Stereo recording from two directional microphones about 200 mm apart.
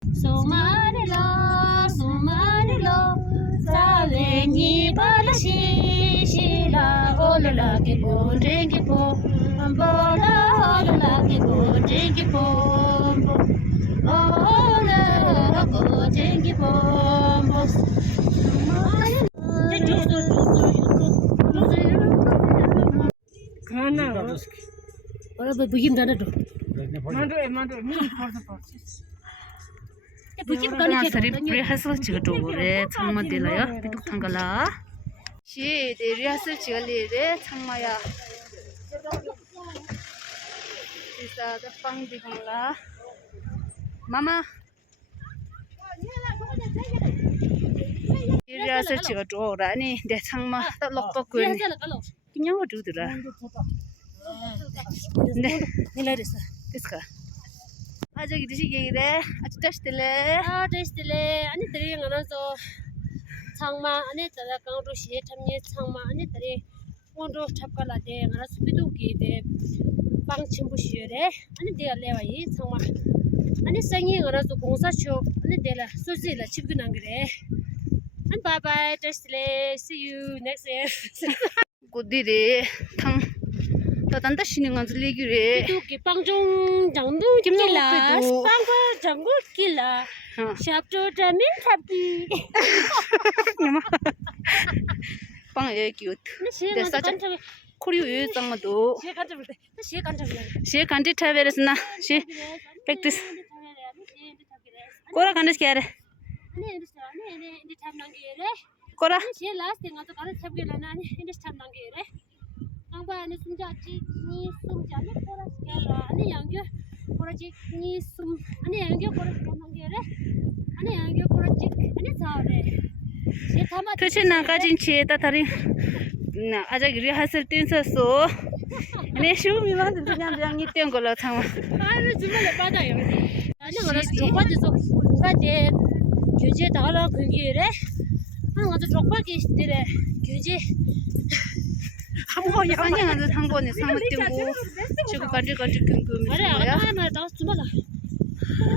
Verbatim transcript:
సుమారులో సుమారులో సావేంగి బలసి శిలా ఓలలాకి గోడ్రింగి పో బోలా ఓలలాకి గోడ్రింగి పో ఓలా గోడ్రింగి పో खाना orang tu bikin dah tu. Mandu, mandu, ni porsa porsa. Bikin kan ni seri rehearsal juga tu, re, cangma dela ya, pituk thanggala. Si, de rehearsal juga le, re, cangma ya. Bisa ada pang di kangla. Mama. Rehearsal juga tu, orang ni, de cangma tak lok tok kun. Kinyang ada tu lah. Nih, ni lah desa. Desa. Aja gitu sih kayak deh. Aja tes tele. Ah tes tele. Ani teri yang mana so. Cangma, ani tera kang tu sih camnya cangma. Ani teri orang tu cap kalah deh. Mana sepitu gitu. Bang cembu sih deh. Ani dia lewat ini cangma. Ani sangi yang mana so gongsa cok. Ani dia lah susi lah cip gunang deh. Ani bye bye tes tele. See you next year. Kodi deh. Thang. Tanda sini ngantuk lagi re. Itu kipangjung jangdu kila, sepangga janggu kila. Chapter jamin tapi. Nama. Pang ya cute. Desa kan kuriu itu sama tu. Saya kan terus. Saya kan terus. Saya kan terus terus na. Saya practice. Kora kan terus kaya re. Ini ini ini ini time nanti re. Kora. Saya last tengah tu kalau terus kaya na ini time nanti re. Angpa ni sumja cik ni sumja ni kora sekarang. Ani yang dia kora cik ni sum. Ani yang dia kora sekarang angkere. Ani yang dia kora cik. Ani sahaja. Saya thamat. Tu cina kajin cita tari. Na aja giri hasil tinsa so. Ani shu memang tu jangan jangan itu yang kalau thama. Ani cuma lepas dah ya. Ani orang coklat tu kade kerja dah lah kerja. Ani orang coklat kerja deh kerja. Amu yang mana ada tangguh ni sama tunggu cukup kantor kantor kengkung. Ada, ada mana dah cuma lah.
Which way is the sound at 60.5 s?
5° right (ahead or behind).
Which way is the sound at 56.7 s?
10° right (ahead or behind).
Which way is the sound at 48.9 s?
5° right (ahead or behind).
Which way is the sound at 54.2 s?
15° left (ahead or behind).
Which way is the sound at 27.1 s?
50° right (ahead or behind).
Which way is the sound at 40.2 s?
25° right (ahead or behind).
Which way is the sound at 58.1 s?
10° left (ahead or behind).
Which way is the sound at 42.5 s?
15° left (ahead or behind).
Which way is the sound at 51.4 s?
10° left (ahead or behind).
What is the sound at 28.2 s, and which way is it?
Speech, 30° right (ahead or behind).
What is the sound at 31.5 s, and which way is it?
Speech, 5° right (ahead or behind).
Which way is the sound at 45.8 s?
50° right (ahead or behind).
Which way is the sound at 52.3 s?
5° right (ahead or behind).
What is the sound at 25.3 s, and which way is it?
Speech, 50° left (ahead or behind).